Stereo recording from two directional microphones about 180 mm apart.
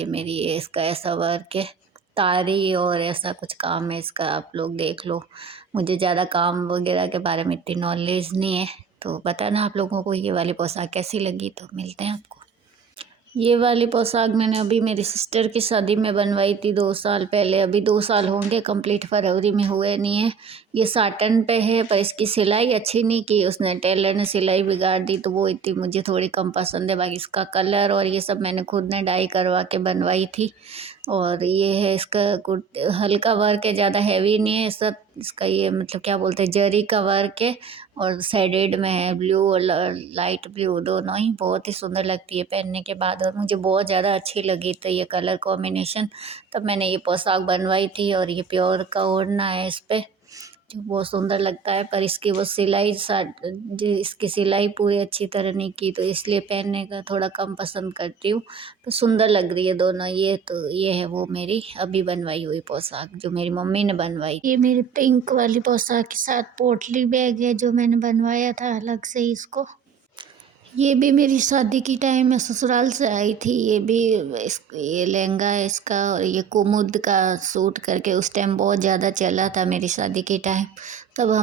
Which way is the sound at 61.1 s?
30° right (ahead or behind).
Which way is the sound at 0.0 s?
35° right (ahead or behind).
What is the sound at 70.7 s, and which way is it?
Speech, 40° right (ahead or behind).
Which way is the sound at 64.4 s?
50° right (ahead or behind).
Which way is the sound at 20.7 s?
30° right (ahead or behind).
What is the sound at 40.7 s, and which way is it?
A woman's voice, 35° right (ahead or behind).